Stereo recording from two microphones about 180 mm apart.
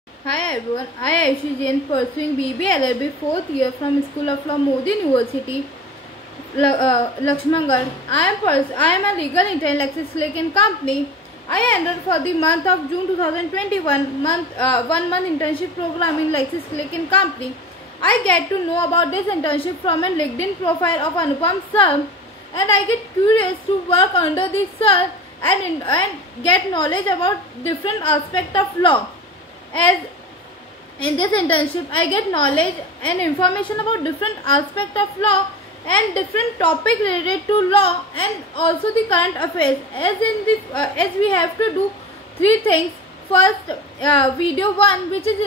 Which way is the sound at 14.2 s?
30° left (ahead or behind).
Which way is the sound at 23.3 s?
30° left (ahead or behind).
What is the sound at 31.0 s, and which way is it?
A woman's voice, 30° left (ahead or behind).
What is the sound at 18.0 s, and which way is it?
A woman's voice, 5° left (ahead or behind).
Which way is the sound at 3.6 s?
25° left (ahead or behind).